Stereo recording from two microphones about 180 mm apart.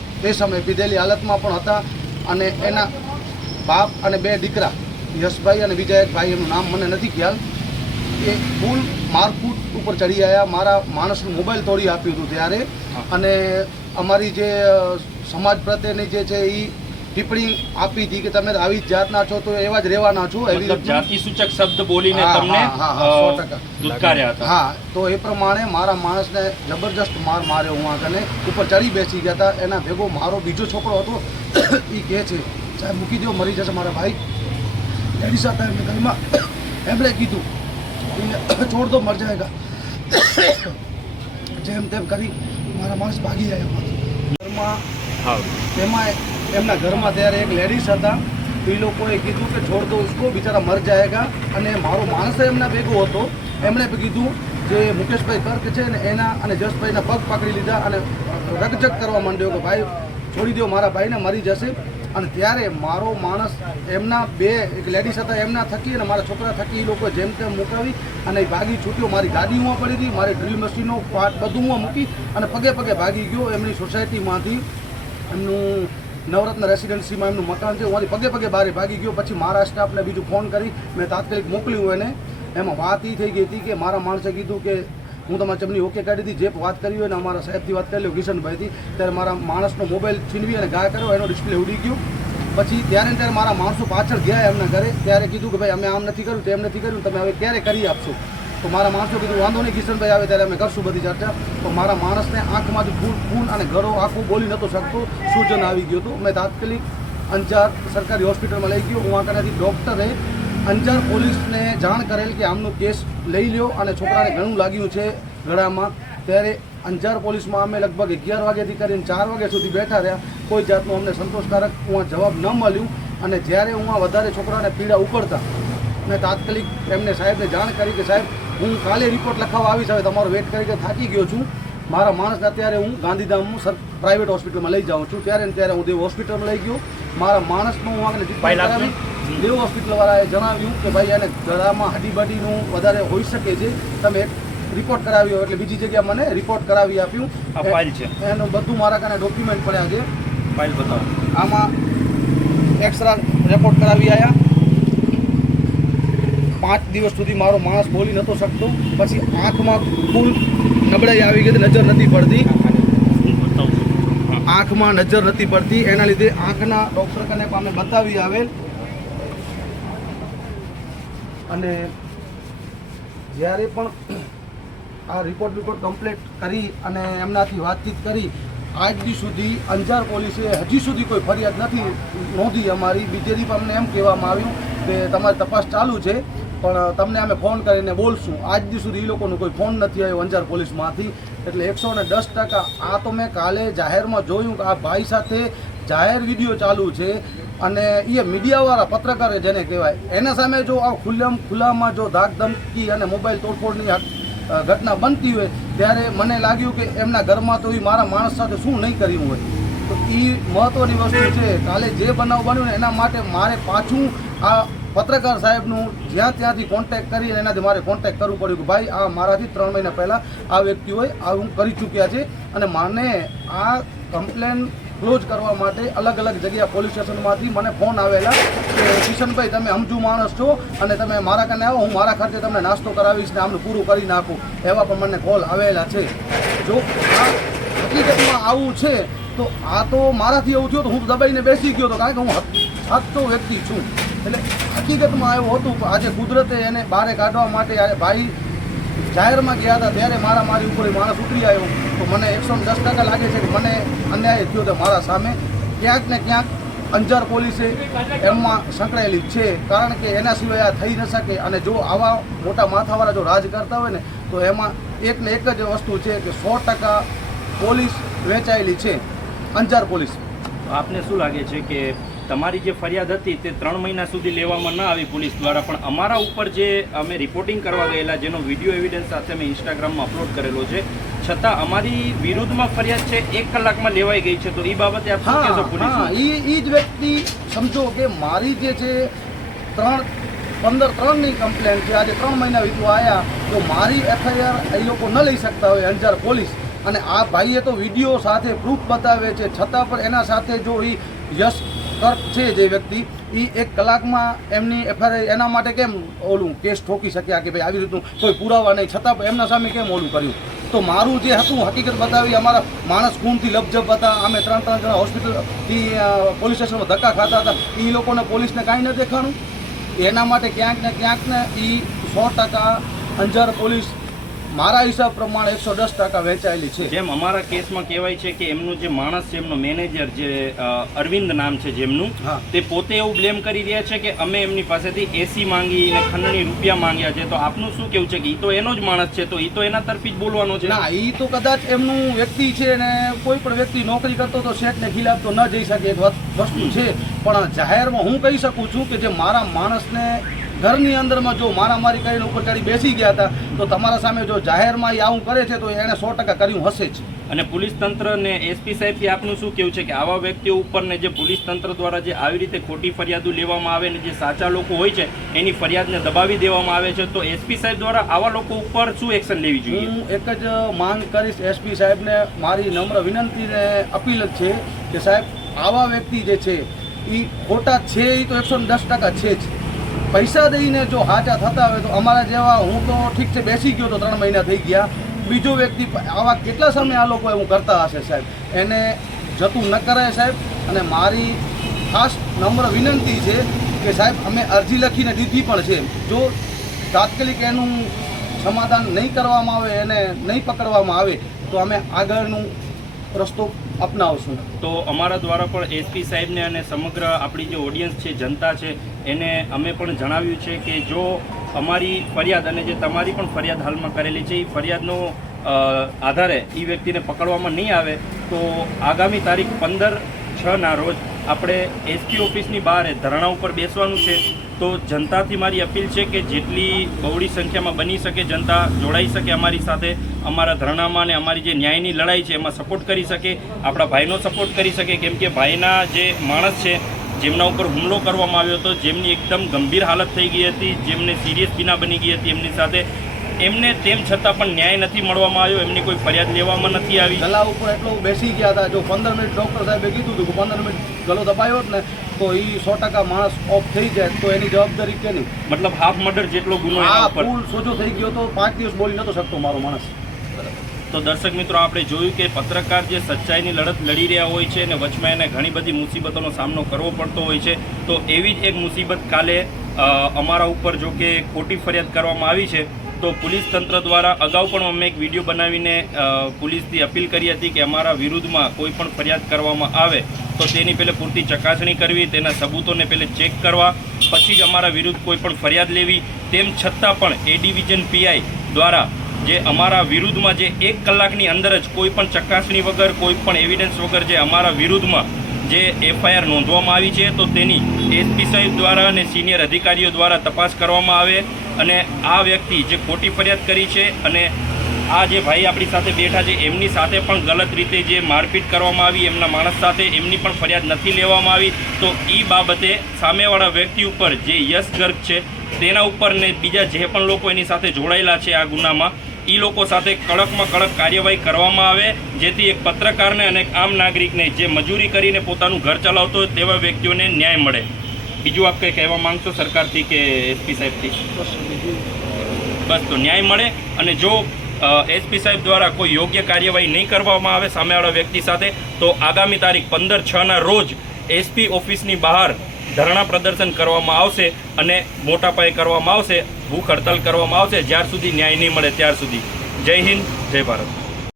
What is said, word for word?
તે સમયે પીધેલી હાલતમાં પણ હતા અને એના બાપ અને બે દીકરા યશભાઈ અને વિજયભાઈ, એનું નામ મને નથી ખ્યાલ, એ ફૂલ મારકૂટ ઉપર ચડી આવ્યા, મારા માણસનું મોબાઈલ તોડી આપ્યું હતું ત્યારે, અને અમારી જે સમાજ પ્રત્યેની જે છે એ ટિપ્પણી આપી હતી કે તમે આવી જાતના છો તો એવા જ રહેવાના છો, એવી જાતિ સૂચક શબ્દ બોલીને તમને દુત્કાર્યા હતા. હા, તો એ પ્રમાણે મારા માણસને જબરજસ્ત માર માર્યો. હું આગળ ઉપર ચડી બેસી ગયા હતા. એના ભેગો મારો બીજો છોકરો હતો, એ કહે છે સાહેબ મૂકી દો, મરી જશે મારા ભાઈ. ડેડી સાથે એમને ઘરમાં એમણે કીધું છોડ દો, મર જાયગા. જેમ તેમ કરી મારા માણસ ભાગી જાય ઘરમાં. તેમાં એમના ઘરમાં ત્યારે એક લેડીઝ હતા, એ લોકોએ કીધું કે છોડ દો ઉસકો, બિચારા મર જાયગા. અને મારો માણસ એમના ભેગો હતો, એમણે કીધું જે મુકેશભાઈ કર્ક છે ને એના અને જસભાઈના પગ પકડી લીધા અને રકજક કરવા માંડ્યો કે ભાઈ છોડી દો, મારા ભાઈને મરી જશે. અને ત્યારે મારો માણસ એમના બે એક લેડીઝ હતા એમના થકી અને મારા છોકરા થકી એ લોકો જેમ તેમ મુકાવી અને ભાગી છૂટ્યો. મારી ગાડી હું પડી હતી, મારી ડ્રીલ મશીનો પાર્ટ બધું હું મૂકી અને પગે પગે ભાગી ગયો. એમની સોસાયટીમાંથી એમનું નવરત્ન રેસિડેન્સીમાં એમનું મકાન છે, હું પગે પગે બહાર ભાગી ગયો. પછી મારા સ્ટાફને બીજું ફોન કરી મેં તાત્કાલિક મોકલ્યું એને. એમાં વાત એ થઈ ગઈ હતી કે મારા માણસે કીધું કે હું તમારી ચમની ઓકે કાઢી હતી, જે વાત કરી હોય ને અમારા સાહેબથી વાત કરી લો કિશનભાઈથી. ત્યારે મારા માણસનો મોબાઈલ છીનવી અને ગાય કર્યો, એનો ડિસ્પ્લે ઉડી ગયો. પછી ત્યારે ત્યારે મારા માણસો પાછળ ગયા એમના ઘરે, ત્યારે કીધું કે ભાઈ અમે આમ નથી કર્યું, તેમ નથી કર્યું, તમે હવે ક્યારે કરી આપશો? તો મારા માણસો કીધું વાંધો નહીં, કિશનભાઈ આવે ત્યારે અમે કરશું બધી ચર્ચા. તો મારા માણસને આંખમાંથી ફૂલ ફૂલ અને ઘરો આખું બોલી નહોતો શકતો, સૂજન આવી ગયું હતું. મેં તાત્કાલિક અંજાર સરકારી હોસ્પિટલમાં લઈ ગયો. હું આંકડાથી ડૉક્ટરે અંજાર પોલીસને જાણ કરેલ કે આમનો કેસ લઈ લ્યો અને છોકરાને ઘણું લાગ્યું છે ગળામાં. ત્યારે અંજાર પોલીસમાં અમે લગભગ અગિયાર વાગ્યાથી કરીને ચાર વાગ્યા સુધી બેઠા રહ્યા. કોઈ જાતનું અમને સંતોષકારક હું જવાબ ન મળ્યું. અને જ્યારે હું આ વધારે છોકરાને પીડા ઉપડતા મેં તાત્કાલિક એમને સાહેબને જાણ કરી કે સાહેબ હું કાલે રિપોર્ટ લખાવવા આવીશ, હવે તમારો વેટ કરી કે થાકી ગયો છું. મારા માણસને અત્યારે હું ગાંધીધામ સર પ્રાઇવેટ હોસ્પિટલમાં લઈ જાઉં છું. ત્યારે ત્યારે હું દેવ હોસ્પિટલમાં લઈ ગયો. મારા માણસનો હું આગળ ટ્રીટમેન્ટ કરાવી. દેવ હોસ્પિટલવાળાએ જણાવ્યું કે ભાઈ એને ગળામાં હડીબડીનું વધારે હોઈ શકે છે, તમે રિપોર્ટ કરાવ્યો. એટલે બીજી જગ્યાએ મને રિપોર્ટ કરાવી આપ્યું. ફાઇલ છે એનું બધું મારા કારણે ડોક્યુમેન્ટ પડ્યા છે. ફાઇલ બતાવો. આમાં એક્સરા રિપોર્ટ કરાવી આવ્યા. પાંચ દિવસ સુધી મારો માણસ બોલી નહોતો શકતો. પછી આંખમાં ફૂલ નબળાઈ આવી ગઈ, નજર નથી પડતી, આંખમાં નજર નથી પડતી. એના લીધે આંખના ડૉક્ટર કને અમે બતાવી આવેલ. અને જ્યારે પણ આ રિપોર્ટ રિપોર્ટ કમ્પ્લીટ કરી અને એમનાથી વાતચીત કરી આજ દી સુધી અંજાર પોલીસે હજી સુધી કોઈ ફરિયાદ નથી નોંધી અમારી. બીજેથી પણ અમને એમ કહેવામાં આવ્યું કે તમારી તપાસ ચાલુ છે પણ તમને અમે ફોન કરીને બોલશું. આજ દી સુધી એ લોકોનો કોઈ ફોન નથી આવ્યો અંજાર પોલીસમાંથી. એટલે એકસો ને દસ ટકા આ તો મેં કાલે જાહેરમાં જોયું કે આ ભાઈ સાથે જાહેર વિડીયો ચાલુ છે અને એ મીડિયાવાળા પત્રકાર જેને કહેવાય એના સામે જો આ ખુલ્લામ ખુલ્લામાં જો ધાક ધમકી અને મોબાઈલ તોડફોડની ઘટના બનતી હોય ત્યારે મને લાગ્યું કે એમના ઘરમાં તો એ મારા માણસ સાથે શું નહીં કર્યું હોય. તો એ મહત્ત્વની વસ્તુ છે. કાલે જે બનાવ બન્યું ને એના માટે મારે પાછું આ પત્રકાર સાહેબનું જ્યાં ત્યાંથી કોન્ટેક્ટ કરી એનાથી મારે કોન્ટેક્ટ કરવું પડ્યું કે ભાઈ આ મારાથી ત્રણ મહિના પહેલાં આ વ્યક્તિઓએ આ હું કરી ચૂક્યા છે અને મને આ કમ્પ્લેન ક્લોઝ કરવા માટે અલગ અલગ જગ્યા પોલીસ સ્ટેશનમાંથી મને ફોન આવેલા કે કિશનભાઈ તમે સમજુ માણસ છો અને તમે મારા કને આવો, હું મારા ખર્ચે તમને નાસ્તો કરાવીશ ને આમનું પૂરું કરી નાખું, એવા પણ મને કોલ આવેલા છે. જો આ હકીકતમાં આવું છે તો આ તો મારાથી એવું થયું તો હું દબાઈને બેસી ગયો હતો, કારણ કે હું સાચો વ્યક્તિ છું. એટલે હકીકતમાં એવું હતું કે આજે કુદરતે એને બહાર કાઢવા માટે ભાઈ જાહેરમાં ગયા હતા ત્યારે મારા મારી ઉપર માણસ ઉતરી આવ્યો. તો મને એકસો દસ ટકા લાગે છે કે મને અન્યાય થયો હતો મારા સામે. ક્યાંક ને ક્યાંક અંજાર પોલીસે એમાં સંકળાયેલી છે, કારણ કે એના સિવાય આ થઈ ન શકે. અને જો આવા મોટા માથાવાળા જો રાજ કરતા હોય ને તો એમાં એક ને એક જ વસ્તુ છે કે સો ટકા પોલીસ વેચાયેલી છે, અંજાર પોલીસ. આપને શું લાગે છે કે તમારી જે ફરિયાદ હતી તે ત્રણ મહિના સુધી લેવામાં ન આવી પોલીસ દ્વારા, પણ અમારા ઉપર જે અમે રિપોર્ટિંગ કરવા ગયેલા જેનો વિડીયો એવિડન્સ સાથે અમે ઇન્સ્ટાગ્રામમાં અપલોડ કરેલો છે, છતાં અમારી વિરુદ્ધમાં ફરિયાદ છે એક કલાકમાં લેવાઈ ગઈ છે. તો એ બાબતે આપ શું કહેશો પોલીસ? હા, એ એ જ વ્યક્તિ સમજો કે મારી જે છે ત્રણ પંદર ત્રણની કમ્પ્લેન છે. આજે ત્રણ મહિના વીતવા આવ્યા તો મારી એફઆઈઆર એ લોકો ન લઈ શકતા હોય અંજાર પોલીસ, અને આ ભાઈએ તો વિડીયો સાથે પ્રૂફ બતાવે છે, છતાં પણ એના સાથે જો એ યશ તર્ક છે જે વ્યક્તિ એ એક કલાકમાં એમની એફઆઈઆર એના માટે કેમ ઓલું કેસ ઠોકી શક્યા કે ભાઈ આવી રીતનું કોઈ પુરાવા નહીં, છતાં પણ એમના સામે કેમ ઓલું કર્યું. તો મારું જે હતું હકીકત બતાવી, અમારા માણસ ખૂનથી લપજપ હતા, અમે ત્રણ ત્રણ જણા હોસ્પિટલથી પોલીસ સ્ટેશનમાં ધક્કા ખાતા હતા, એ લોકોને પોલીસને કાંઈ ન દેખાણું. એના માટે ક્યાંક ને ક્યાંક ને એ સો ટકા અંજાર પોલીસ મારા હિસાબ પ્રમાણે એકસો દસ ટકા વેચાયેલી છે. જેમ અમારા કેસમાં કહેવાય છે કે એમનો જે માણસ છે, એમનો મેનેજર જે અરવિંદ નામ છે જેમનું, તે પોતે એવું બ્લેમ કરી રહ્યા છે કે અમે એમની પાસેથી એસી માંગી ને ખંડણી રૂપિયા માંગ્યા છે. તો આપનું શું કેવું છે કે એ તો એનો જ માણસ છે, તો એ તો એના તરફી જ બોલવાનો છે? ના, એ તો કદાચ એમનું વ્યક્તિ છે ને કોઈ પણ વ્યક્તિ નોકરી કરતો તો શેઠને ખિલાફ તો ન જઈ શકે, એક વસ્તુ છે. પણ જાહેરમાં હું કહી શકું છું કે જે મારા માણસને ઘરની અંદરમાં જો મારામારી કરીને ઉપર ચડી બેસી ગયા હતા, તો તમારા સામે જો જાહેરમાં આવું કરે છે તો એણે સો ટકા કર્યું હશે જ. અને પોલીસ તંત્ર ને એસપી સાહેબથી આપનું શું કેવું છે કે આવા વ્યક્તિઓ ઉપર ને જે પોલીસ તંત્ર દ્વારા જે આવી રીતે ખોટી ફરિયાદો લેવામાં આવે ને જે સાચા લોકો હોય છે એની ફરિયાદને દબાવી દેવામાં આવે છે, તો એસપી સાહેબ દ્વારા આવા લોકો ઉપર શું એક્શન લેવી જોઈએ? હું એક જ માંગ કરીશ એસપી સાહેબને, મારી નમ્ર વિનંતી ને અપીલ જ છે કે સાહેબ આવા વ્યક્તિ જે છે એ ખોટા છે, એ તો એકસો દસ ટકા છે જ. પૈસા દઈને જો હાચા થતા હોય તો અમારા જેવા, હું તો ઠીક છે બેસી ગયો તો ત્રણ મહિના થઈ ગયા, બીજો વ્યક્તિ આવા કેટલા સમય આ લોકો એવું કરતા હશે સાહેબ, એને જતું ન કરાય સાહેબ. અને મારી ખાસ નમ્ર વિનંતી છે કે સાહેબ અમે અરજી લખીને દીધી પણ છે, જો તાત્કાલિક એનું સમાધાન નહીં કરવામાં આવે, એને નહીં પકડવામાં આવે તો અમે આગળનું રસ્તો અપનાવશું. તો અમારા દ્વારા પણ એસપી સાહેબને અને સમગ્ર આપણી જે ઓડિયન્સ છે, જનતા છે, એને અમે પણ જણાવ્યું છે કે જો અમારી ફરિયાદ અને જે તમારી પણ ફરિયાદ હાલમાં કરેલી છે એ ફરિયાદનો આધારે એ વ્યક્તિને પકડવામાં નહીં આવે તો આગામી તારીખ પંદર છના રોજ આપણે એસપી ઓફિસની બહાર ધરણા ઉપર બેસવાનું છે. તો જનતાથી મારી અપીલ છે કે જેટલી બહોળી સંખ્યામાં બની શકે જનતા જોડાઈ શકે અમારી સાથે, અમારા ધરણામાં અને અમારી જે ન્યાયની લડાઈ છે એમાં સપોર્ટ કરી શકે, આપણા ભાઈનો સપોર્ટ કરી શકે. કેમ કે ભાઈના જે માણસ છે જેમના ઉપર હુમલો કરવામાં આવ્યો હતો, જેમની એકદમ ગંભીર હાલત થઈ ગઈ હતી, જેમને સિરિયસ બીના બની ગઈ હતી એમની સાથે, એમને તેમ છતાં પણ ન્યાય નથી મળવામાં આવ્યો, એમની કોઈ ફરિયાદ લેવામાં નથી આવી. ગલા ઉપર એટલો બેસી ગયા હતા, જો પંદર મિનિટ ડૉક્ટર સાહેબે કીધું હતું કે પંદર મિનિટ ગલો દબાયો જ ને તો એ સો ટકા માણસ ઓફ થઈ જાય, તો એની જવાબદારી કે નહીં? મતલબ હાફ મર્ડર જેટલો ગુનો એના ઉપર ફૂલ સોજો થઈ ગયો તો પાંચ દિવસ બોલી નતો શકતો મારો માણસ. તો દર્શક મિત્રો, આપણે જોયું કે પત્રકાર જે સચ્ચાઈની લડત લડી રહ્યા હોય છે અને વચમાં એને ઘણી બધી મુસીબતોનો સામનો કરવો પડતો હોય છે, તો એવી જ એક મુસીબત કાલે અમારા ઉપર જો કે ખોટી ફરિયાદ કરવામાં આવી છે. તો પોલીસ તંત્ર દ્વારા અગાઉ પણ અમે એક વિડીયો બનાવીને પોલીસથી અપીલ કરી હતી કે અમારા વિરુદ્ધમાં કોઈ પણ ફરિયાદ કરવામાં આવે તો તેની પહેલે પૂરતી ચકાસણી કરવી, તેના સબૂતોને પહેલે ચેક કરવા, પછી જ અમારા વિરુદ્ધ કોઈ પણ ફરિયાદ લેવી. તેમ છતાં પણ એ ડિવિઝન પીઆઈ દ્વારા જે અમારા વિરુદ્ધમાં જે એક કલાકની અંદર જ કોઈ પણ ચકાસણી વગર, કોઈ પણ એવિડન્સ વગર જે અમારા વિરુદ્ધમાં જે એફઆઈઆર નોંધવામાં આવી છે તો તેની એસપી સાહેબ દ્વારા અને સિનિયર અધિકારીઓ દ્વારા તપાસ કરવામાં આવે અને આ વ્યક્તિ જે ખોટી ફરિયાદ કરી છે અને આ જે ભાઈ આપણી સાથે બેઠા છે એમની સાથે પણ ગલત રીતે જે મારપીટ કરવામાં આવી એમના માણસ સાથે, એમની પણ ફરિયાદ નથી લેવામાં આવી. તો એ બાબતે સામેવાળા વ્યક્તિ ઉપર જે યશ ગર્ગ છે તેના ઉપર ને બીજા જે પણ લોકો એની સાથે જોડાયેલા છે આ ગુનામાં, એ લોકો સાથે કડકમાં કડક કાર્યવાહી કરવામાં આવે, જેથી એક પત્રકારને અને આમ નાગરિકને જે મજૂરી કરીને પોતાનું ઘર ચલાવતો હોય તેવા વ્યક્તિઓને ન્યાય મળે. બીજું આપ કંઈ કહેવા માંગશો સરકારથી કે એસપી સાહેબથી? બસ, તો ન્યાય મળે. અને જો એસપી સાહેબ દ્વારા કોઈ યોગ્ય કાર્યવાહી નહીં કરવામાં આવે સામેવાળા વ્યક્તિ સાથે તો આગામી તારીખ પંદર છના રોજ એસપી ઓફિસની બહાર ધરણા પ્રદર્શન કરવામાં આવશે અને મોટા પાયે કરવામાં આવશે, ભૂખ હડતાલ કરવામાં આવશે જ્યાર સુધી ન્યાય નહીં મળે ત્યાર સુધી. જય હિન્દ, જય ભારત.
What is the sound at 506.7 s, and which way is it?
Speech, centre (ahead or behind).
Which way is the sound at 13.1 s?
20° left (ahead or behind).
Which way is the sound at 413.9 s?
5° left (ahead or behind).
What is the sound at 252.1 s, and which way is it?
Speech, 25° left (ahead or behind).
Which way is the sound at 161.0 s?
90° left.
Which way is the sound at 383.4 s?
25° left (ahead or behind).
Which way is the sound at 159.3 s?
50° left (ahead or behind).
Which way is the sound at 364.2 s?
10° left (ahead or behind).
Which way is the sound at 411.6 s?
5° left (ahead or behind).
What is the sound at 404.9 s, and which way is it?
Speech, 5° left (ahead or behind).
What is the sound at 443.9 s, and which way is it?
Speech, 5° left (ahead or behind).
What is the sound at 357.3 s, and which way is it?
A man's voice, 5° left (ahead or behind).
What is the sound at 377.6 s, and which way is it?
Speech, 30° left (ahead or behind).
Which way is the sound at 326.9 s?
5° left (ahead or behind).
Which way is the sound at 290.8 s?
25° left (ahead or behind).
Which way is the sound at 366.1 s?
10° left (ahead or behind).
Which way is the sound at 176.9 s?
30° left (ahead or behind).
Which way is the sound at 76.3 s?
25° left (ahead or behind).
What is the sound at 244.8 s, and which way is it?
Speech, 25° left (ahead or behind).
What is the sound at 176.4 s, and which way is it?
Speech, 10° left (ahead or behind).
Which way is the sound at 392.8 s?
25° left (ahead or behind).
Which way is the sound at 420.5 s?
10° left (ahead or behind).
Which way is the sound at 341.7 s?
25° left (ahead or behind).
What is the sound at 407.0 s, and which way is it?
Speech, 5° left (ahead or behind).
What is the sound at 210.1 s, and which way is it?
A man's voice, 25° left (ahead or behind).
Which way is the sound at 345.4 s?
30° left (ahead or behind).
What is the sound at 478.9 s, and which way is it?
A man's voice, 15° left (ahead or behind).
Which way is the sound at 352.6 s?
30° left (ahead or behind).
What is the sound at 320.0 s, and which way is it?
Speech, 25° left (ahead or behind).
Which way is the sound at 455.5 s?
5° left (ahead or behind).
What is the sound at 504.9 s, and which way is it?
Speech, 5° left (ahead or behind).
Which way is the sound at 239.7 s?
25° left (ahead or behind).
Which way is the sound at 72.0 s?
25° left (ahead or behind).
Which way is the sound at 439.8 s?
5° left (ahead or behind).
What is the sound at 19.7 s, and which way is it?
Speech, 20° left (ahead or behind).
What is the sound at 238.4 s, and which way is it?
Speech, 25° left (ahead or behind).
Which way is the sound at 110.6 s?
25° left (ahead or behind).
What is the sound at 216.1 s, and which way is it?
Speech, 25° left (ahead or behind).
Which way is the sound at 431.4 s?
5° left (ahead or behind).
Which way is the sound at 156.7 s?
55° left (ahead or behind).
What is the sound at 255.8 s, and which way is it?
Speech, 25° left (ahead or behind).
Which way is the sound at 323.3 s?
25° left (ahead or behind).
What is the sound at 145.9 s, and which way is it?
A man's voice, 20° left (ahead or behind).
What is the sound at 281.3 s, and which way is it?
Speech, 5° left (ahead or behind).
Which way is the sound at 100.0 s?
20° left (ahead or behind).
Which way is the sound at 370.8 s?
25° left (ahead or behind).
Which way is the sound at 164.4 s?
90° left.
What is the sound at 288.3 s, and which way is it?
Speech, 25° left (ahead or behind).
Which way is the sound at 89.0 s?
20° left (ahead or behind).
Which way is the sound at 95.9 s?
25° left (ahead or behind).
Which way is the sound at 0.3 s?
20° left (ahead or behind).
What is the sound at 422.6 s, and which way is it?
Speech, 5° left (ahead or behind).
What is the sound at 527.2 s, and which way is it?
Speech, centre (ahead or behind).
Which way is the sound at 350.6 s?
30° left (ahead or behind).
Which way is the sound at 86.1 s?
25° left (ahead or behind).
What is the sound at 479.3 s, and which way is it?
Speech, 15° left (ahead or behind).